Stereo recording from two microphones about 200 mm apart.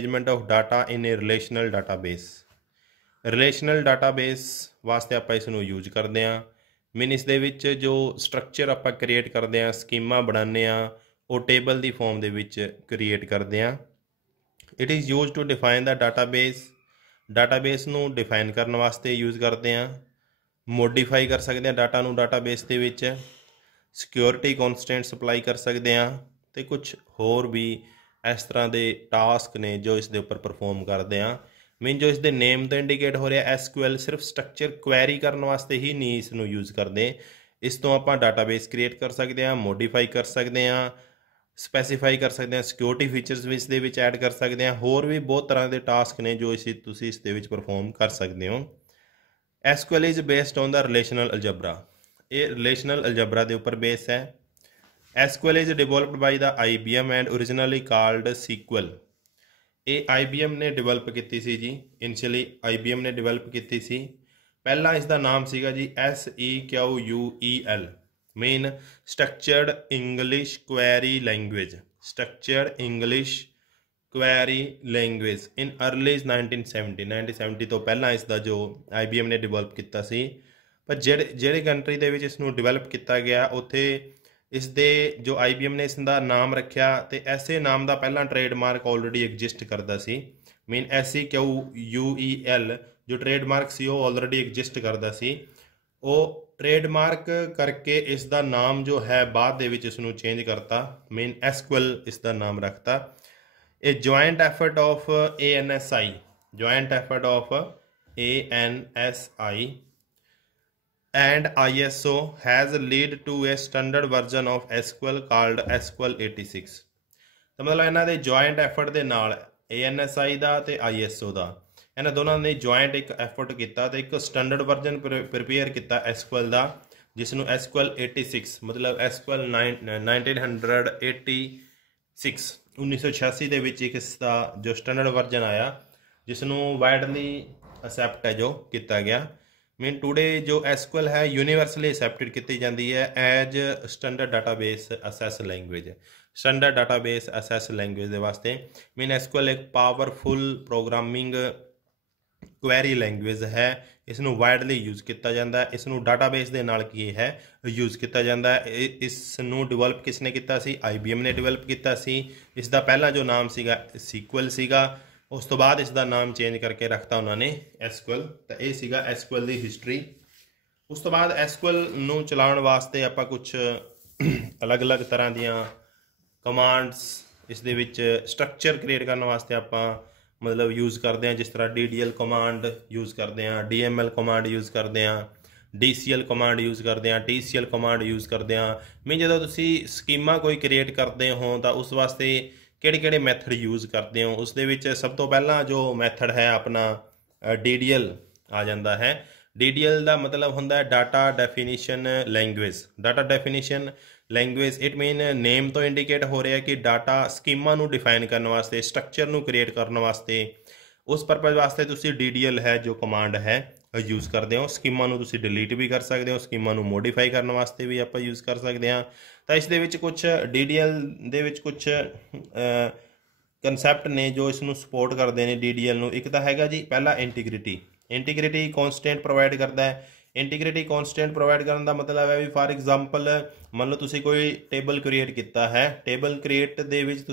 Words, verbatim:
Management of data in A relational database. Relational database ਵਾਸਤੇ ਆਪਾਂ ਇਸ ਨੂੰ ਯੂਜ ਕਰਦੇ ਹਾਂ। ਮੀਨ ਇਸ ਦੇ ਵਿੱਚ ਜੋ ਸਟਰਕਚਰ ਆਪਾਂ ਕ੍ਰੀਏਟ ਕਰਦੇ ਹਾਂ, ਸਕੀਮਾਂ ਬਣਾਉਂਦੇ ਹਾਂ, ਉਹ ਟੇਬਲ ਦੀ ਫੋਰਮ ਦੇ ਵਿੱਚ ਕ੍ਰੀਏਟ ਕਰਦੇ ਹਾਂ। It is use to define the database. Database ਨੂੰ ਡਿਫਾਈਨ ਕਰਨ ਵਾਸਤੇ ਯੂਜ਼ ਕਰਦੇ ਹਾਂ। ਮੋਡੀਫਾਈ ਕਰ ਸਕਦੇ ਹਾਂ ਡਾਟਾ ਨੂੰ ਡਾਟਾਬੇਸ ਦੇ ਵਿੱਚ। ਸਿਕਿਉਰਿਟੀ ਕੌਨਸਟੈਂਟਸ ਅਪਲਾਈ ਕਰ ਸਕਦੇ ਹਾਂ ਅਤੇ ਕੁਛ ਹੋਰ ਵੀ ਇਸ ਤਰ੍ਹਾਂ ਦੇ ਟਾਸਕ ਨੇ ਜੋ ਇਸ ਦੇ ਉੱਪਰ ਪਰਫੋਰਮ ਕਰਦੇ ਹਾਂ। ਮੀਨ ਜੋ ਇਸ ਦੇ ਨੇਮ ਤੋਂ ਇੰਡੀਕੇਟ ਹੋ ਰਿਹਾ, ਐਸ ਕਿਊ ਐਲ ਸਿਰਫ ਸਟਰਕਚਰ ਕੁਐਰੀ ਕਰਨ ਵਾਸਤੇ ਹੀ ਨਹੀਂ ਇਸ ਨੂੰ ਯੂਜ਼ ਕਰਦੇ। ਇਸ ਤੋਂ ਆਪਾਂ ਡਾਟਾਬੇਸ ਕ੍ਰੀਏਟ ਕਰ ਸਕਦੇ ਹਾਂ, ਮੋਡੀਫਾਈ ਕਰ ਸਕਦੇ ਹਾਂ, ਸਪੈਸੀਫਾਈ ਕਰ ਸਕਦੇ ਹਾਂ, ਸਿਕਿਉਰਿਟੀ ਫੀਚਰਸ ਵੀ ਇਸ ਦੇ ਵਿੱਚ ਐਡ ਕਰ ਸਕਦੇ ਹਾਂ। ਹੋਰ ਵੀ ਬਹੁਤ ਤਰ੍ਹਾਂ ਦੇ ਟਾਸਕ ਨੇ ਜੋ ਇਸ ਤੁਸੀਂ ਇਸ ਦੇ ਵਿੱਚ ਪਰਫੋਰਮ ਕਰ ਸਕਦੇ ਹੋ। S Q L is based on the relational algebra. ਇਹ ਰਿਲੇਸ਼ਨਲ ਅਲਜਬਰਾ ਦੇ ਉੱਪਰ ਬੇਸ ਹੈ। S Q L is developed by the I B M and originally called sequel. ਇਹ ਆਈ ਬੀ ਐਮ ਨੇ ਡਿਵੈਲਪ ਕੀਤੀ ਸੀ ਜੀ। ਇਨੀਸ਼ੀਅਲੀ ਆਈ ਬੀ ਐਮ ਨੇ develop ਕੀਤੀ ਸੀ। ਪਹਿਲਾਂ ਇਸ ਦਾ ਨਾਮ ਸੀਗਾ G S E Q you E L. Main structured English query language. Structured English query language in early nineteen seventy nineteen seventy ਤੋਂ ਪਹਿਲਾਂ ਇਸ ਦਾ ਜੋ ਆਈ ਬੀ ਐਮ ਨੇ ਡਿਵੈਲਪ ਕੀਤਾ ਸੀ। ਪਰ ਜਿਹੜੇ ਜਿਹੜੇ ਕੰਟਰੀ ਦੇ ਵਿੱਚ ਇਸ ਨੂੰ ਡਿਵੈਲਪ ਕੀਤਾ ਗਿਆ ਉੱਥੇ ਇਸ ਦੇ ਜੋ ਆਈ ਬੀ ਐਮ ਨੇ ਇਸ ਦਾ ਨਾਮ ਰੱਖਿਆ ਅਤੇ ਐਸੇ ਨਾਮ ਦਾ ਪਹਿਲਾਂ ਟ੍ਰੇਡਮਾਰਕ ਆਲਰੇਡੀ ਐਗਜਿਸਟ ਕਰਦਾ ਸੀ। ਮੀਨ S E Q you E L ਜੋ ਟ੍ਰੇਡਮਾਰਕ ਸੀ ਉਹ ਆਲਰੇਡੀ ਐਗਜਿਸਟ ਕਰਦਾ ਸੀ। ਉਹ ਟ੍ਰੇਡਮਾਰਕ ਕਰਕੇ ਇਸ ਦਾ ਨਾਮ ਜੋ ਹੈ ਬਾਅਦ ਦੇ ਵਿੱਚ ਇਸ ਨੂੰ ਚੇਂਜ ਕਰਤਾ। ਮੀਨ ਐਸ ਕਿਊ ਐਲ ਇਸ ਦਾ ਨਾਮ ਰੱਖਤਾ। ਇਹ joint effort of A N S I joint effort of A N S I and I S O has led to a standard version of S Q L called S Q L eighty-six। ਤਾਂ ਮਤਲਬ ਇਹਨਾਂ ਦੇ joint effort ਦੇ ਨਾਲ ਏ N S I ਦਾ ਅਤੇ I S O ਦਾ ਇਹਨਾਂ ਦੋਨਾਂ ਨੇ ਜੁਆਇੰਟ ਇੱਕ ਐਫਰਟ ਕੀਤਾ ਅਤੇ ਇੱਕ ਸਟੈਂਡਰਡ ਵਰਜਨ ਪ੍ਰੀਪੇਅਰ ਕੀਤਾ ਐਸ ਕਿਊ ਐਲ ਦਾ, ਜਿਸ ਨੂੰ S Q L eighty six ਮਤਲਬ S Q L nineteen hundred eighty six ਉੱਨੀ ਸੌ ਛਿਆਸੀ ਦੇ ਵਿੱਚ ਇੱਕ ਇਸ ਦਾ ਜੋ ਸਟੈਂਡਰਡ ਵਰਜਨ ਆਇਆ ਜਿਸ ਨੂੰ ਵਾਈਡਲੀ ਅਸੈਪਟ ਹੈ ਜੋ ਕੀਤਾ ਗਿਆ। ਮੀਨ ਟੂਡੇ ਜੋ ਐਸ ਕਿਊ ਐਲ ਹੈ ਯੂਨੀਵਰਸਲੀ ਐਕਸੈਪਟਡ ਕੀਤੀ ਜਾਂਦੀ ਹੈ as standard database assess language. Standard database assess language ਦੇ ਵਾਸਤੇ ਮੀਨ ਐਸ ਕਿਊ ਐਲ ਇੱਕ ਪਾਵਰਫੁਲ ਪ੍ਰੋਗਰਾਮਿੰਗ ਕੁਐਰੀ ਲੈਂਗੁਏਜ ਹੈ। ਇਸ ਨੂੰ ਵਾਈਡਲੀ ਯੂਜ਼ ਕੀਤਾ ਜਾਂਦਾ। ਇਸ ਨੂੰ ਡਾਟਾਬੇਸ ਦੇ ਨਾਲ ਕੀ ਹੈ ਯੂਜ਼ ਕੀਤਾ ਜਾਂਦਾ। ਇਸ ਨੂੰ ਡਿਵੈਲਪ ਕਿਸ ਨੇ ਕੀਤਾ ਸੀ? ਆਈ ਬੀ ਐਮ ਨੇ ਡਿਵੈਲਪ ਕੀਤਾ ਸੀ। ਇਸ ਦਾ ਪਹਿਲਾਂ ਜੋ ਨਾਮ ਸੀਗਾ ਸੀਕੁਅਲ ਸੀਗਾ, ਉਸ ਤੋਂ ਬਾਅਦ ਇਸ ਦਾ ਨਾਮ ਚੇਂਜ ਕਰਕੇ ਰੱਖਤਾ ਉਹਨਾਂ ਨੇ ਐਸ ਕਿਊ ਐਲ। ਤਾਂ ਇਹ ਸੀਗਾ ਐਸ ਕਿਊ ਐਲ ਦੀ ਹਿਸਟਰੀ। ਉਸ ਤੋਂ ਬਾਅਦ ਐਸ ਕਿਊ ਐਲ ਨੂੰ ਚਲਾਉਣ ਵਾਸਤੇ ਆਪਾਂ ਕੁਛ ਅਲੱਗ ਅਲੱਗ ਤਰ੍ਹਾਂ ਦੀਆਂ ਕਮਾਂਡਸ ਇਸ ਦੇ ਵਿੱਚ ਸਟਰਕਚਰ ਕ੍ਰੀਏਟ ਕਰਨ ਵਾਸਤੇ ਆਪਾਂ ਮਤਲਬ ਯੂਜ਼ ਕਰਦੇ ਹਾਂ। ਜਿਸ ਤਰ੍ਹਾਂ D D L command use ਕਰਦੇ ਹਾਂ, D M L command use ਕਰਦੇ ਹਾਂ, D C L command use ਕਰਦੇ ਹਾਂ, T C L command use ਕਰਦੇ ਹਾਂ। ਮੀਨ ਜਦੋਂ ਤੁਸੀਂ ਸਕੀਮਾ ਕੋਈ ਕ੍ਰੀਏਟ ਕਰਦੇ ਹੋ ਤਾਂ ਉਸ ਵਾਸਤੇ ਕਿਹੜੇ ਕਿਹੜੇ ਮੈਥਡ ਯੂਜ਼ ਕਰਦੇ ਹੋ। ਉਸ ਦੇ ਵਿੱਚ ਸਭ ਤੋਂ ਪਹਿਲਾਂ ਜੋ ਮੈਥਡ ਹੈ ਆਪਣਾ ਡੀ ਡੀ ਐਲ ਆ ਜਾਂਦਾ ਹੈ। ਡੀ ਡੀ ਐਲ ਦਾ ਮਤਲਬ ਹੁੰਦਾ ਹੈ data ਡੈਫੀਨੀਸ਼ਨ language. Data ਡੈਫੀਨੀਸ਼ਨ language it ਮੀਨ ਨੇਮ ਤੋਂ ਇੰਡੀਕੇਟ ਹੋ ਰਿਹਾ ਕਿ ਡਾਟਾ ਸਕੀਮਾਂ ਨੂੰ ਡਿਫਾਈਨ ਕਰਨ ਵਾਸਤੇ, ਸਟਰਕਚਰ ਨੂੰ ਕ੍ਰੀਏਟ ਕਰਨ ਵਾਸਤੇ, ਉਸ ਪਰਪਜ਼ ਵਾਸਤੇ ਤੁਸੀਂ ਡੀ ਡੀ ਐਲ ਹੈ ਜੋ ਕਮਾਂਡ ਹੈ ਯੂਜ਼ ਕਰਦੇ ਹੋ। ਸਕੀਮਾਂ ਨੂੰ ਤੁਸੀਂ ਡਿਲੀਟ ਵੀ ਕਰ ਸਕਦੇ ਹੋ, ਸਕੀਮਾਂ ਨੂੰ ਮੋਡੀਫਾਈ ਕਰਨ ਵਾਸਤੇ ਵੀ ਆਪਾਂ ਯੂਜ਼ ਕਰ ਸਕਦੇ ਹਾਂ। ਤਾਂ ਇਸ ਦੇ ਵਿੱਚ ਕੁਛ ਡੀ ਡੀ ਐਲ ਦੇ ਵਿੱਚ ਕੁਛ ਕੰਸੈਪਟ ਨੇ ਜੋ ਇਸ ਨੂੰ ਸਪੋਰਟ ਕਰਦੇ ਨੇ ਡੀ ਡੀ ਐਲ ਨੂੰ। ਇੱਕ ਤਾਂ ਹੈਗਾ ਜੀ ਪਹਿਲਾ ਇੰਟੀਗ੍ਰਿਟੀ। ਇੰਟੀਗ੍ਰਿਟੀ ਕੌਨਸਟੈਂਟ ਪ੍ਰੋਵਾਈਡ ਕਰਦਾ ਹੈ। ਇੰਟੀਗ੍ਰਿਟੀ ਕੌਨਸਟੈਂਟ ਪ੍ਰੋਵਾਈਡ ਕਰਨ ਦਾ ਮਤਲਬ ਹੈ ਵੀ ਫਾਰ ਐਗਜ਼ਾਮਪਲ ਮੰਨ ਲਓ ਤੁਸੀਂ ਕੋਈ ਟੇਬਲ ਕ੍ਰੀਏਟ ਕੀਤਾ ਹੈ। ਟੇਬਲ ਕ੍ਰੀਏਟ ਦੇ ਵਿੱਚ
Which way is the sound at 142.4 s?
55° right (ahead or behind).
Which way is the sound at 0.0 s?
50° right (ahead or behind).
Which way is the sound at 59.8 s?
55° right (ahead or behind).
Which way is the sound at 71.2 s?
55° right (ahead or behind).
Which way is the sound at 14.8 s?
50° right (ahead or behind).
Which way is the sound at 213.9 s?
50° right (ahead or behind).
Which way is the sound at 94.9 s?
50° right (ahead or behind).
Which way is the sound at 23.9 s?
50° right (ahead or behind).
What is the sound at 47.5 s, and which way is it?
A man's voice, 50° right (ahead or behind).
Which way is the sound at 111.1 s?
55° right (ahead or behind).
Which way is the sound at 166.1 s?
55° right (ahead or behind).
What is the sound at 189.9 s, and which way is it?
A man's voice, 55° right (ahead or behind).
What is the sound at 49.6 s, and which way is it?
A man's voice, 50° right (ahead or behind).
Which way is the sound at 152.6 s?
55° right (ahead or behind).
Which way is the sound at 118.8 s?
50° right (ahead or behind).